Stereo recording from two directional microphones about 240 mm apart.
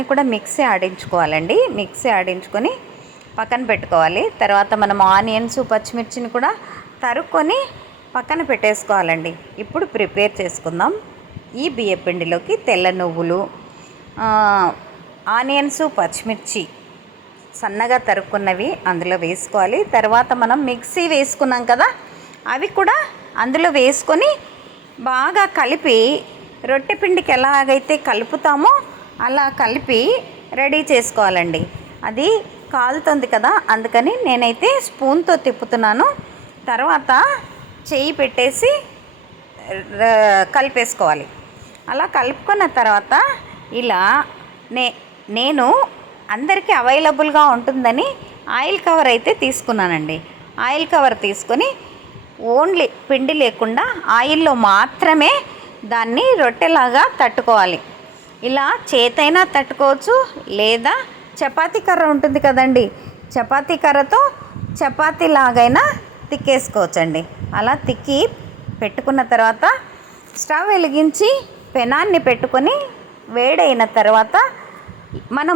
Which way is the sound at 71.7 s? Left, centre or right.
Centre.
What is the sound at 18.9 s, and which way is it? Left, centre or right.
A woman's voice, centre.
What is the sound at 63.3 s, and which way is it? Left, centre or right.
A woman's voice, centre.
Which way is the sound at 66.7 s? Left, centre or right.
Centre.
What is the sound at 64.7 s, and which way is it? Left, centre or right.
A woman's voice, centre.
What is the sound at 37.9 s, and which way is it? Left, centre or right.
A woman's voice, centre.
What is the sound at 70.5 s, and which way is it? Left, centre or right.
A woman's voice, centre.